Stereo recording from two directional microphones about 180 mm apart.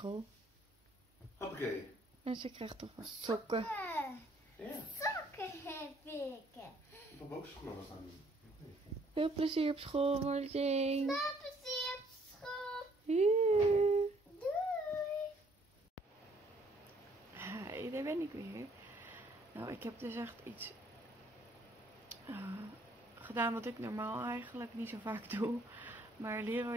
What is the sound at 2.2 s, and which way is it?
Speech, 25° right (ahead or behind).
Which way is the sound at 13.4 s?
40° right (ahead or behind).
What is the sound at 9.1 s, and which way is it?
Speech, 30° right (ahead or behind).